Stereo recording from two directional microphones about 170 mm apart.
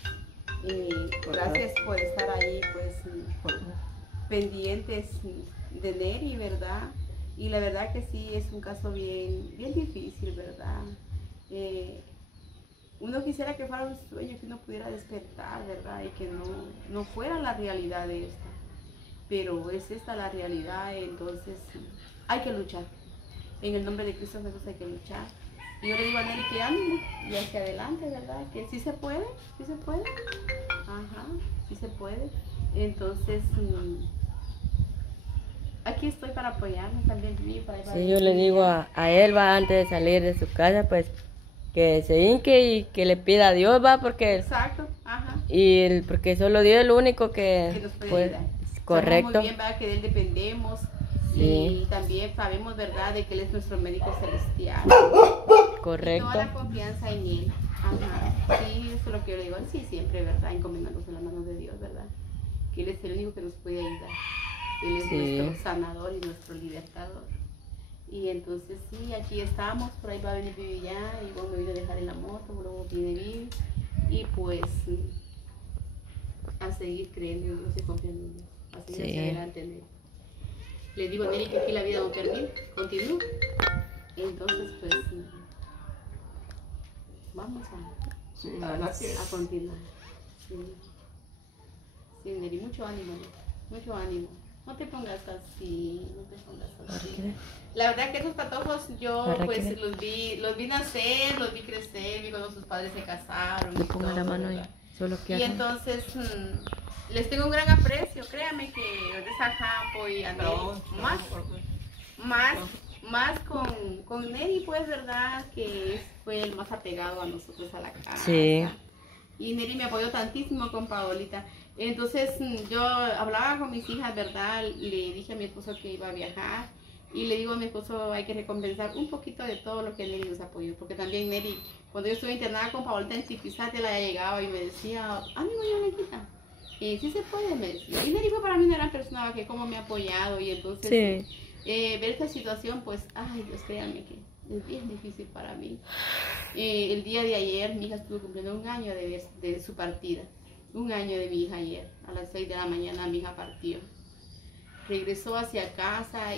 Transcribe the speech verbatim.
Y gracias por estar ahí, pues, pendientes de Neri, ¿verdad? Y la verdad que sí, es un caso bien, bien difícil, ¿verdad? Eh, uno quisiera que fuera un sueño, que uno pudiera despertar, ¿verdad? Y que no, no fuera la realidad de esta. Pero es esta la realidad, entonces hay que luchar. En el nombre de Cristo Jesús hay que luchar. Y yo le digo a Neri que ánimo y hacia adelante, ¿verdad? Que sí se puede, sí se puede. Ajá, sí se puede. Entonces, mmm, aquí estoy para apoyarme también. Para sí, yo le digo a, a él, va, antes de salir de su casa, pues, que se hinque y que le pida a Dios, va, porque... Exacto, ajá. Y el, porque solo Dios es el único que... que nos puede pues, ayudar. Correcto. Sabemos muy bien, ¿verdad? Que de él dependemos. Sí. Y también sabemos, ¿verdad?, de que Él es nuestro médico celestial. Correcto. Y toda la confianza en Él. Ajá. Sí, eso es lo que yo le digo. Sí, siempre, ¿verdad? Encomendamos en las manos de Dios, ¿verdad? Que Él es el único que nos puede ayudar. Él es sí. nuestro sanador y nuestro libertador. Y entonces, sí, aquí estamos. Por ahí va a venir Vivi ya. Y vamos a venir a dejar en la moto. Luego viene Vivi. Y pues, a seguir creyendo en Dios y confiando en Dios. A seguir sí. hacia adelante en Él. Le digo a Neri que aquí la vida no termina, continúa. Entonces, pues, vamos a, sí, a, a continuar. Sí. sí, Neri, mucho ánimo, mucho ánimo. No te pongas así, no te pongas así. La verdad que esos patojos yo pues los vi, los vi nacer, los vi crecer, vi cuando sus padres se casaron. Le pongo la mano ahí, solo que Y entonces... Mmm, les tengo un gran aprecio, créanme que desde Japo y a Neri, más, más, más con, con Neri, pues, ¿verdad? Que fue el más apegado a nosotros a la casa. Sí. Y Neri me apoyó tantísimo con Paolita. Entonces, yo hablaba con mis hijas, ¿verdad? Le dije a mi esposo que iba a viajar. Y le digo a mi esposo, hay que recompensar un poquito de todo lo que Neri nos apoyó. Porque también Neri, cuando yo estuve internada con Paolita en Zipizape, la llegaba y me decía, ánimo, Yolandita. Eh, sí se puede, me decía. Y Neri fue para mí una gran persona que como me ha apoyado y entonces sí. eh, ver esta situación, pues, ay Dios, créanme que es bien difícil para mí. Eh, el día de ayer mi hija estuvo cumpliendo un año de, de su partida, un año de mi hija ayer, a las seis de la mañana mi hija partió. Regresó hacia casa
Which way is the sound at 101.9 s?
15° left (ahead or behind).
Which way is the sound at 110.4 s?
15° right (ahead or behind).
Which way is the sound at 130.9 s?
20° left (ahead or behind).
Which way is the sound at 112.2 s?
10° left (ahead or behind).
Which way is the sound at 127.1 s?
20° left (ahead or behind).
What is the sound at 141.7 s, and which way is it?
Speech, 25° left (ahead or behind).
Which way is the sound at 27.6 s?
15° left (ahead or behind).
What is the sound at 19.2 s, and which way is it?
A woman's voice, 15° left (ahead or behind).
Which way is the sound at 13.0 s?
15° left (ahead or behind).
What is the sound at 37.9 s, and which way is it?
Speech, 20° right (ahead or behind).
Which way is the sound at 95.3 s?
30° left (ahead or behind).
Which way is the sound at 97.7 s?
30° left (ahead or behind).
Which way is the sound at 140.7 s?
10° left (ahead or behind).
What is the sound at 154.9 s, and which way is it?
Speech, 20° left (ahead or behind).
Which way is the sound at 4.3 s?
20° left (ahead or behind).